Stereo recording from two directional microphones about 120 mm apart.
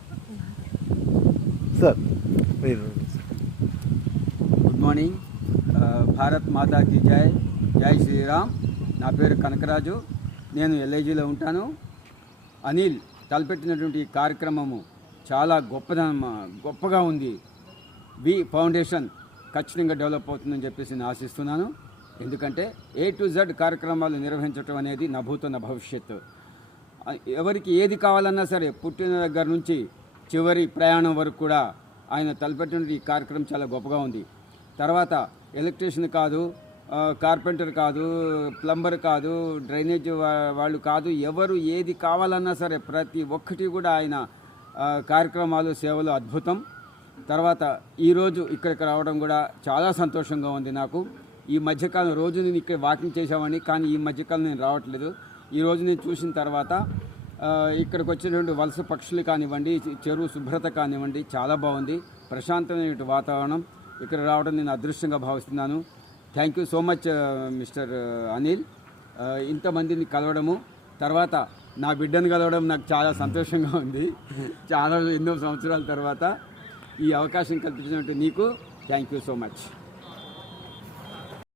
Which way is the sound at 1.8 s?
25° left (ahead or behind).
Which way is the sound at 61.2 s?
40° left (ahead or behind).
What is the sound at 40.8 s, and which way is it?
Speech, 45° left (ahead or behind).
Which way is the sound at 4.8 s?
30° left (ahead or behind).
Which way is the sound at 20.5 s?
40° left (ahead or behind).